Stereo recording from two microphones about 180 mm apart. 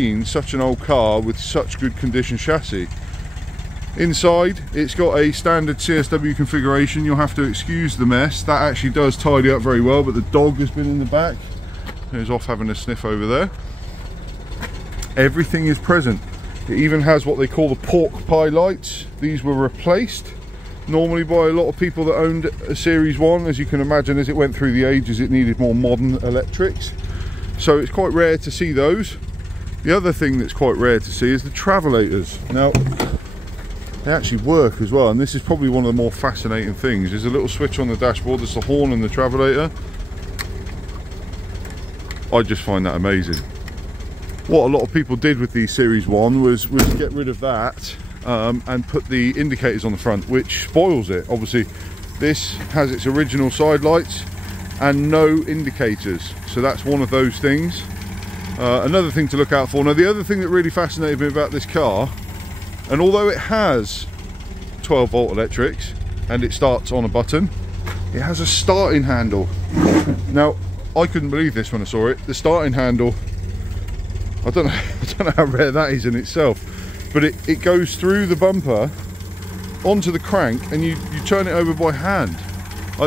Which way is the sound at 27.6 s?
5° right (ahead or behind).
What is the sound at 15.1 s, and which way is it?
Speech, 10° right (ahead or behind).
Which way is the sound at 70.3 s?
10° right (ahead or behind).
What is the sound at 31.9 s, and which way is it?
Speech, 30° right (ahead or behind).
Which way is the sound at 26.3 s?
25° right (ahead or behind).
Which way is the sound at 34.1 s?
25° right (ahead or behind).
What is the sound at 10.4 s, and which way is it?
Speech, 30° right (ahead or behind).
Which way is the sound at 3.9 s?
Centre (ahead or behind).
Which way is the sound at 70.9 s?
Centre (ahead or behind).